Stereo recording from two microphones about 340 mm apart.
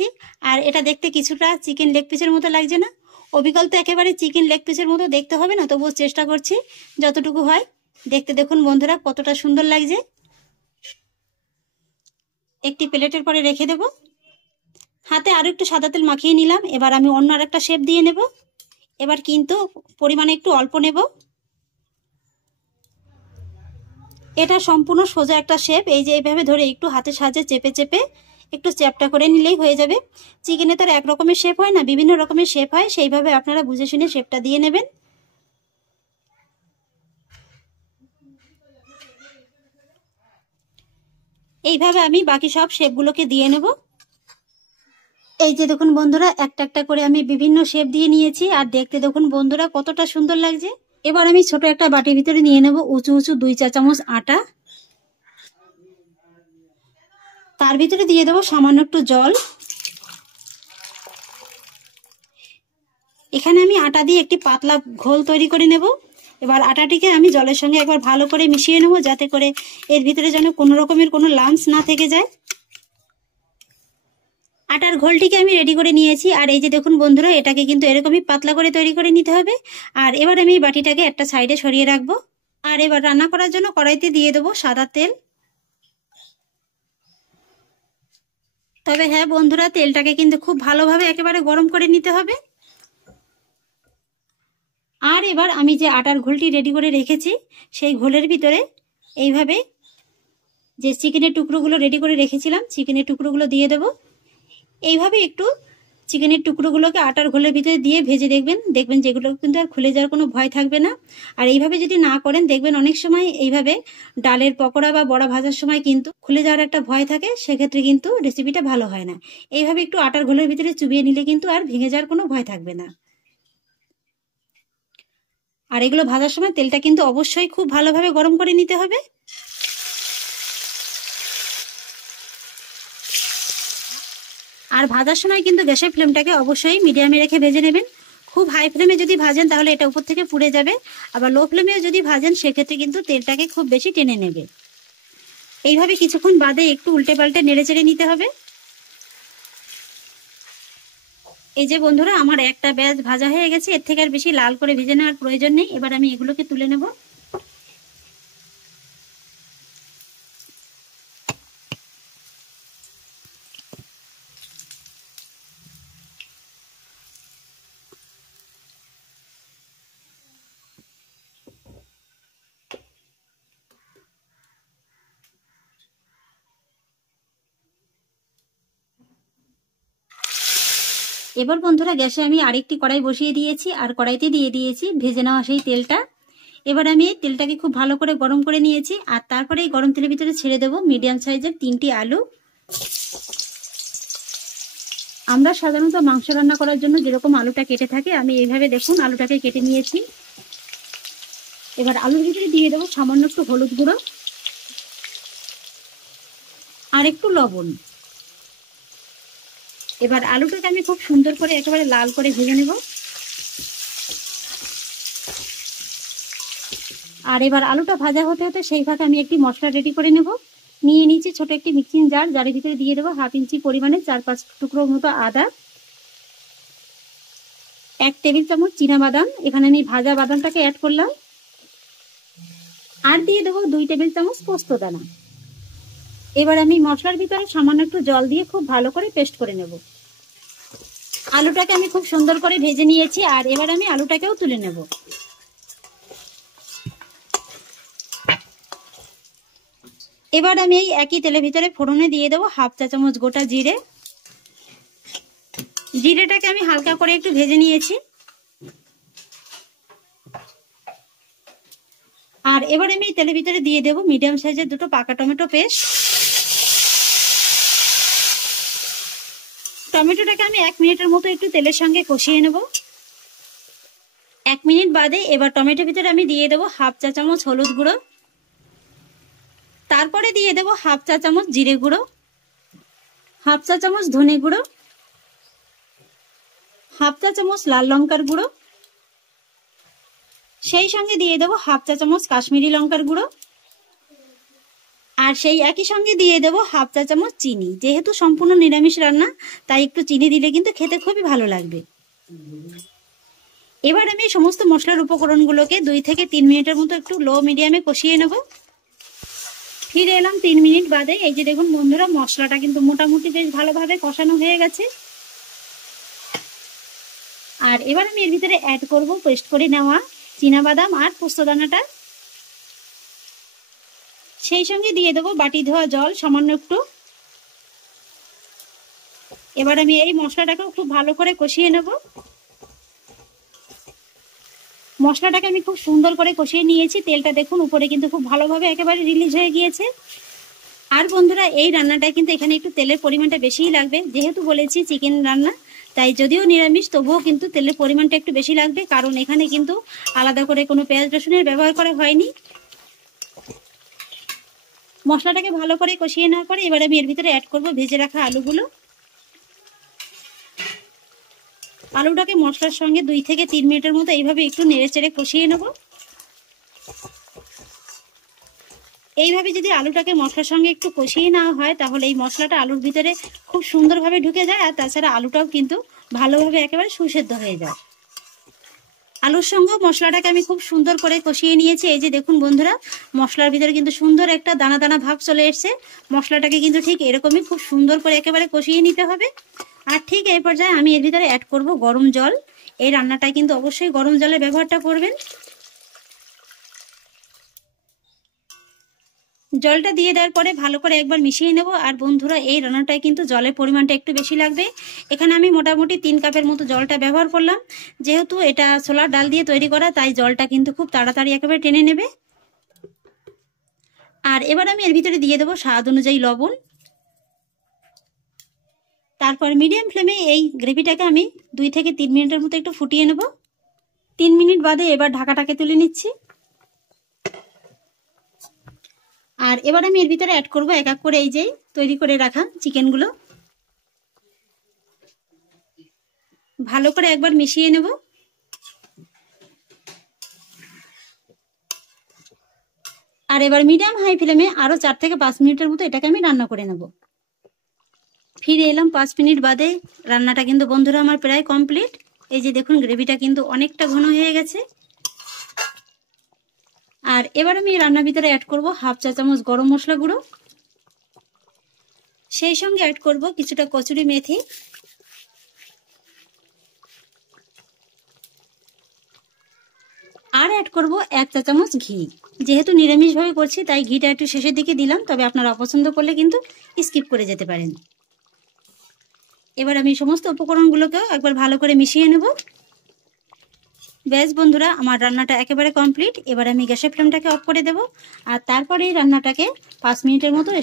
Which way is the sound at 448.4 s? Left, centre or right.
Centre.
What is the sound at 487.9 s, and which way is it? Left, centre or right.
A woman's voice, centre.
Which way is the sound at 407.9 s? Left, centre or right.
Right.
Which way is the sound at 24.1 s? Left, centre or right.
Centre.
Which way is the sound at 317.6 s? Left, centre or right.
Centre.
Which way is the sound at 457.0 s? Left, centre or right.
Centre.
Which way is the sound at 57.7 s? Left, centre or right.
Centre.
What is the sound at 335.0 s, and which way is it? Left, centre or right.
Speech, centre.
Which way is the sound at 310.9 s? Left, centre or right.
Right.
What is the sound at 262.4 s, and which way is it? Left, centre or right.
A woman's voice, centre.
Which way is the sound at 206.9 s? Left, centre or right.
Centre.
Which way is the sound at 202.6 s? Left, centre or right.
Centre.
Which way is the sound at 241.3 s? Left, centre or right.
Centre.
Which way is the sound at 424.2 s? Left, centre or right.
Centre.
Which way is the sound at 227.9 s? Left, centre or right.
Centre.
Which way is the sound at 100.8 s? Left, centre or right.
Centre.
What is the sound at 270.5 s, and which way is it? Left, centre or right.
A woman's voice, right.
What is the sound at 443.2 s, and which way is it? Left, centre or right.
A woman's voice, centre.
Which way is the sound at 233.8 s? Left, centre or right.
Centre.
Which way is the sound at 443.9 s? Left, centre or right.
Centre.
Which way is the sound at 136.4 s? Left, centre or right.
Right.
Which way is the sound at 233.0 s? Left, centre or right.
Centre.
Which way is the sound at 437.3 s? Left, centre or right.
Right.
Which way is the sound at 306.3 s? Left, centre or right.
Centre.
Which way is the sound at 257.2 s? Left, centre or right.
Right.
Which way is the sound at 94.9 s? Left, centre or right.
Centre.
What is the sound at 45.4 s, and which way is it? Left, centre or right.
Speech, centre.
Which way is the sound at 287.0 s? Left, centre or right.
Centre.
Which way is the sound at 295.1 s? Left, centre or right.
Centre.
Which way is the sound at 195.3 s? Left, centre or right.
Centre.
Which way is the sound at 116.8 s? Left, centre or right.
Centre.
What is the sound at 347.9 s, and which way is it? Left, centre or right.
A woman's voice, centre.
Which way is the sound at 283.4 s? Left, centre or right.
Centre.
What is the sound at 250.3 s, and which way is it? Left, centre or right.
A woman's voice, centre.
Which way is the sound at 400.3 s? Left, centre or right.
Right.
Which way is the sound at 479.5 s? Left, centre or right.
Right.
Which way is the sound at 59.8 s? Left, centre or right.
Centre.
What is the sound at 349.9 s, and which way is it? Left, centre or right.
A woman's voice, right.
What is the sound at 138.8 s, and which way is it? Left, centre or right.
Speech, right.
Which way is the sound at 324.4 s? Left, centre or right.
Centre.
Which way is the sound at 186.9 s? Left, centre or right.
Centre.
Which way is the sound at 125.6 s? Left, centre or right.
Centre.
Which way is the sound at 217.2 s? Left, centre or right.
Centre.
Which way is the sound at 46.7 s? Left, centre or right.
Centre.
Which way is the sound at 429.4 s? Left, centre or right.
Centre.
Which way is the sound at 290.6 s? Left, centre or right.
Centre.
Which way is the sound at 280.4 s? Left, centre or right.
Centre.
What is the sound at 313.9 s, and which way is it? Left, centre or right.
Speech, right.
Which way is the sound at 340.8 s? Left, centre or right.
Centre.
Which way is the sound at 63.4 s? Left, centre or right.
Right.